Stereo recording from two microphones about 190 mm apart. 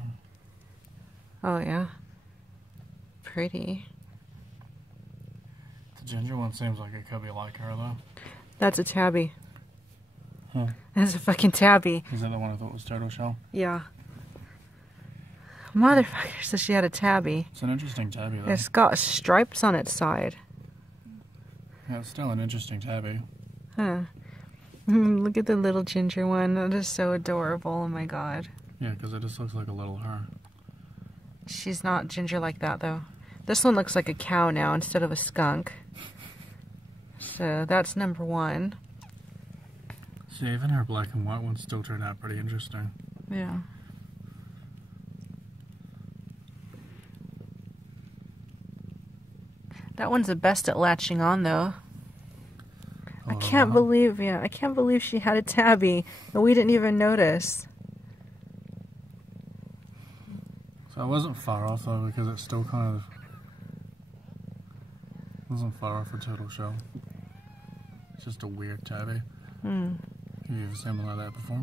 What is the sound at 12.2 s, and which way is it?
Speech, 40° right (ahead or behind).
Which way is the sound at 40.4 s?
20° right (ahead or behind).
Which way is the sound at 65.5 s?
20° right (ahead or behind).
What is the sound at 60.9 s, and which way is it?
Speech, 25° right (ahead or behind).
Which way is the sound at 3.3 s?
5° left (ahead or behind).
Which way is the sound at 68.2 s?
20° right (ahead or behind).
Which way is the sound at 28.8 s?
30° right (ahead or behind).